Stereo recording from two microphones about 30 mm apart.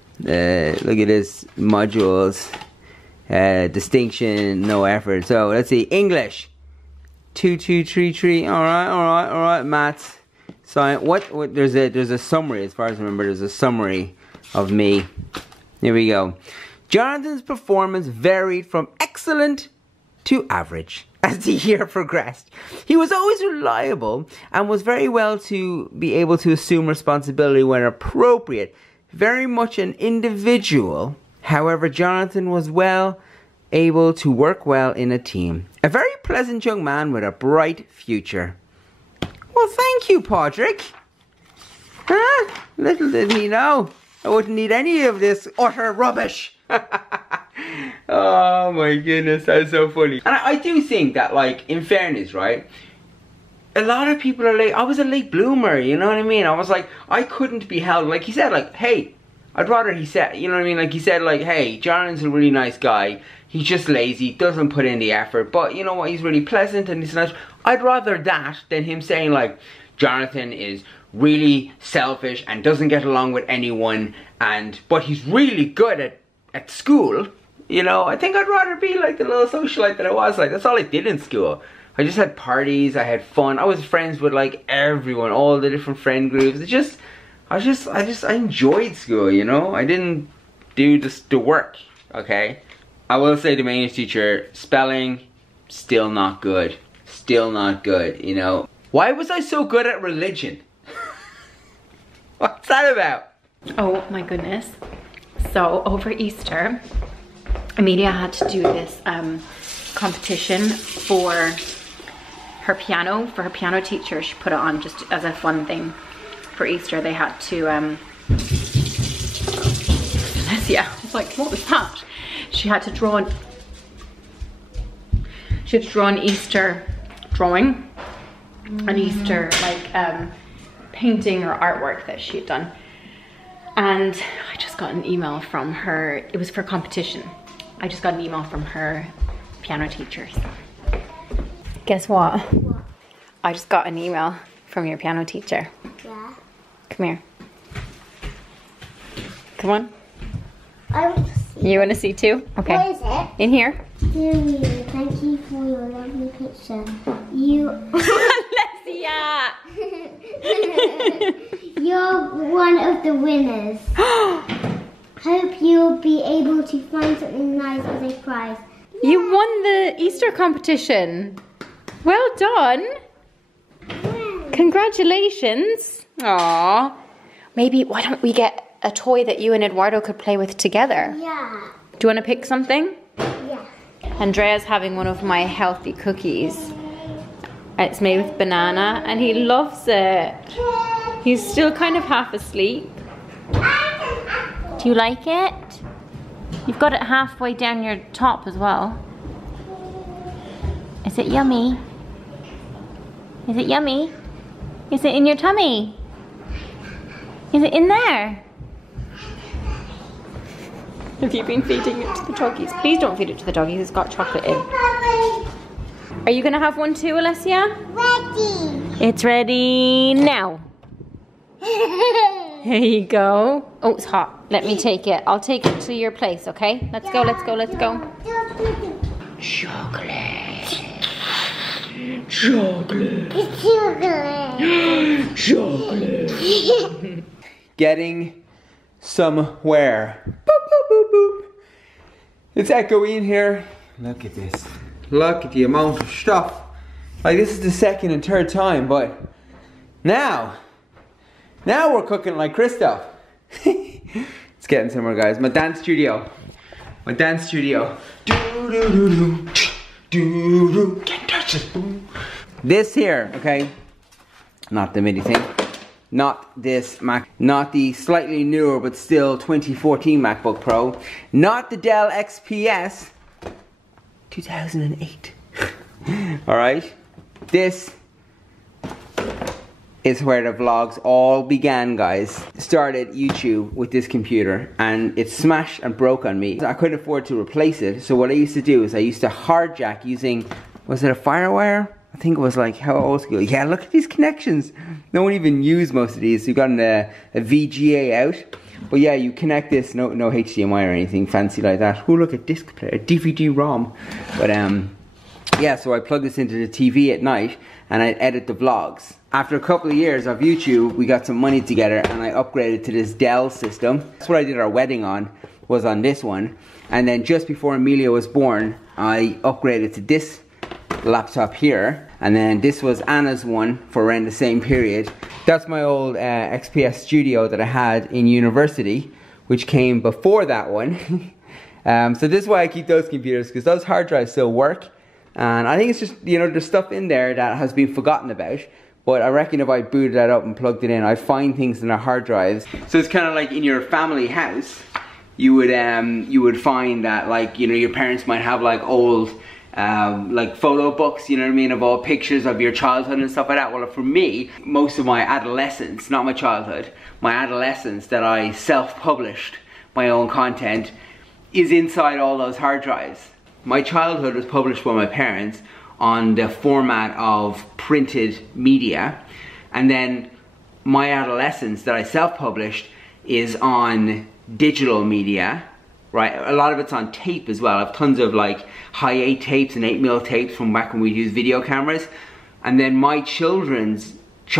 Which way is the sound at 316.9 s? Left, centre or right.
Right.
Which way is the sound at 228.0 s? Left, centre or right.
Centre.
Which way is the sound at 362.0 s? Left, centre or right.
Centre.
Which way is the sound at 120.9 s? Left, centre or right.
Centre.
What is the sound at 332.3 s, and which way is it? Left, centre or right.
A man's voice, centre.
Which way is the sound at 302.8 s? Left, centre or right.
Centre.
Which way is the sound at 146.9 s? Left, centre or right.
Centre.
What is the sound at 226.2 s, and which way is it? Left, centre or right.
A woman's voice, right.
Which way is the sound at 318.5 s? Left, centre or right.
Centre.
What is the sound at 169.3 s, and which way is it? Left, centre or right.
A woman's voice, centre.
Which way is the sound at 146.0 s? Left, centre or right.
Centre.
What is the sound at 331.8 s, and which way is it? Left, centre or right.
Speech, right.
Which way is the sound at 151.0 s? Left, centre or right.
Centre.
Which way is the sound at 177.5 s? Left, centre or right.
Right.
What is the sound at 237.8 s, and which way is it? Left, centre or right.
A woman's voice, centre.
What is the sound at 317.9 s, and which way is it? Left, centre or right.
Speech, right.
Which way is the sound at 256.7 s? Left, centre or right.
Right.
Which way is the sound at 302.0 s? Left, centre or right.
Centre.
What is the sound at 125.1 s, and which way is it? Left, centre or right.
Heart sounds, centre.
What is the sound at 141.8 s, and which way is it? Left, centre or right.
A woman's voice, right.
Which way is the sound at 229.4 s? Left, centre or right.
Centre.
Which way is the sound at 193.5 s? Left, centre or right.
Centre.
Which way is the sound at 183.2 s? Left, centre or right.
Right.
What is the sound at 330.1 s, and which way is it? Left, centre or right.
Speech, right.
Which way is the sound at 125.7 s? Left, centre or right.
Centre.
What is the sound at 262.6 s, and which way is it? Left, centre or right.
Speech, right.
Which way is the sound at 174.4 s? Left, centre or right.
Left.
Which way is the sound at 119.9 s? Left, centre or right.
Centre.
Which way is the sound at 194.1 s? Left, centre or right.
Centre.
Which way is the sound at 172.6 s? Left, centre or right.
Centre.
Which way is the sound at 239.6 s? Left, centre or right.
Centre.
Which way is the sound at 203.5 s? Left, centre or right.
Centre.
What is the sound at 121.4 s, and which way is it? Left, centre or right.
Speech, centre.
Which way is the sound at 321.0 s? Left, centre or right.
Right.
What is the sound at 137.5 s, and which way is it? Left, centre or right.
Music, centre.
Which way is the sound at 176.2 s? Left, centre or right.
Left.